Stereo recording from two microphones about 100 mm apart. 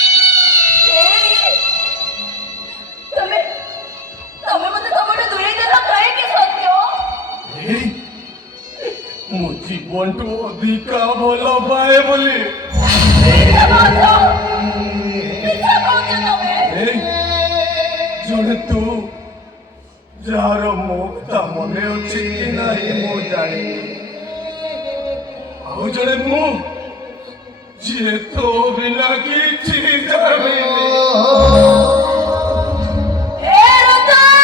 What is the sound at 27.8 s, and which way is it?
Speech, 35° right (ahead or behind).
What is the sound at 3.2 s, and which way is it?
Music, 30° right (ahead or behind).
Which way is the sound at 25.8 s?
45° right (ahead or behind).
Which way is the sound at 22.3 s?
45° right (ahead or behind).